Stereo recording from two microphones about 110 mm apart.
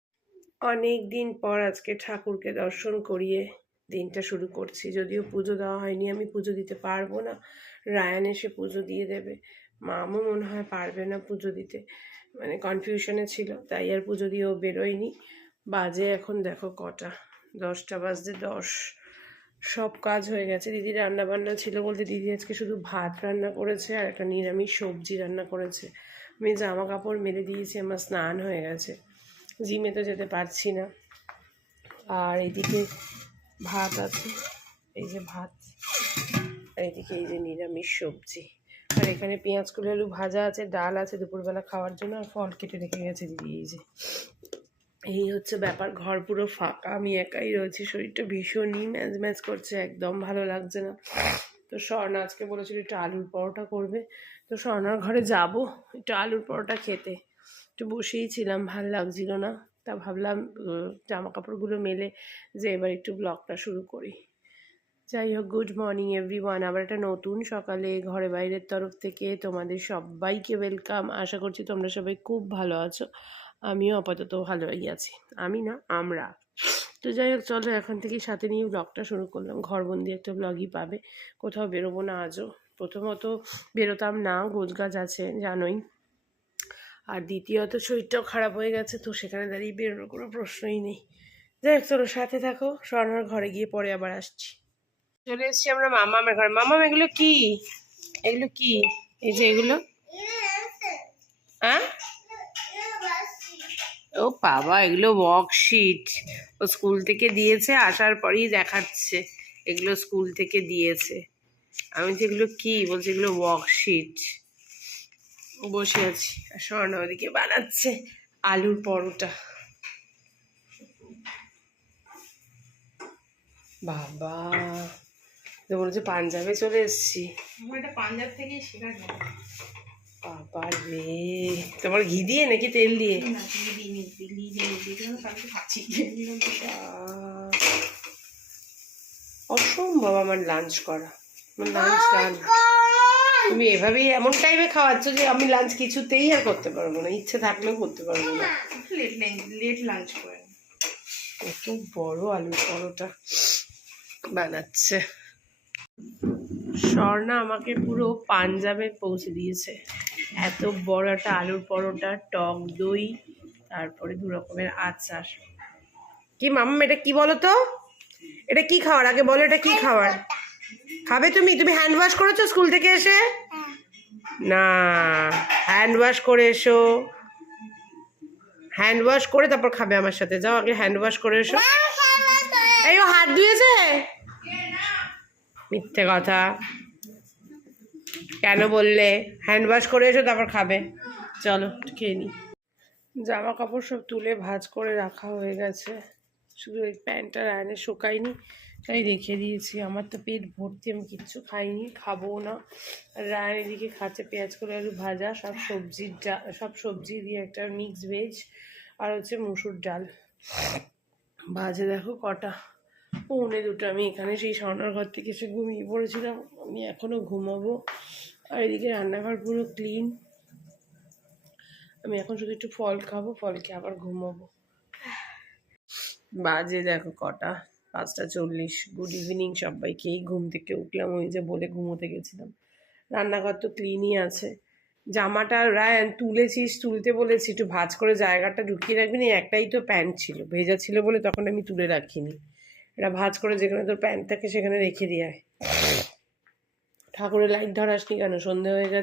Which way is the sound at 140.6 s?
40° right (ahead or behind).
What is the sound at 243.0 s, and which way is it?
Speech, 25° right (ahead or behind).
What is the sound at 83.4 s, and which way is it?
Speech, 25° right (ahead or behind).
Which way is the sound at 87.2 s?
25° right (ahead or behind).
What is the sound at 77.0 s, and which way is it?
Speech, 45° right (ahead or behind).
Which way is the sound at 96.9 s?
35° right (ahead or behind).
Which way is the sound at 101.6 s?
15° right (ahead or behind).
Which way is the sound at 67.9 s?
25° right (ahead or behind).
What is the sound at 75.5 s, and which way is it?
Speech, 20° right (ahead or behind).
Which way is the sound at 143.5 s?
45° right (ahead or behind).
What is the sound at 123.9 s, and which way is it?
Speech, 30° right (ahead or behind).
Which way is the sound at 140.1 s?
30° right (ahead or behind).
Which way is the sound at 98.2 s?
25° right (ahead or behind).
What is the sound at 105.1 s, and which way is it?
Speech, 25° right (ahead or behind).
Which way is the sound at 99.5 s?
45° right (ahead or behind).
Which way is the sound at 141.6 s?
30° right (ahead or behind).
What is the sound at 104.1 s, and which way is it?
Speech, 20° right (ahead or behind).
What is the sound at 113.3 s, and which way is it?
Speech, 15° right (ahead or behind).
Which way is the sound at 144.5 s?
40° right (ahead or behind).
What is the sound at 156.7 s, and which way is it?
Speech, centre (ahead or behind).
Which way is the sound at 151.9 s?
20° right (ahead or behind).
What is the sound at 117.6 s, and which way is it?
Speech, 50° right (ahead or behind).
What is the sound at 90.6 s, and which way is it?
Speech, centre (ahead or behind).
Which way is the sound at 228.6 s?
45° right (ahead or behind).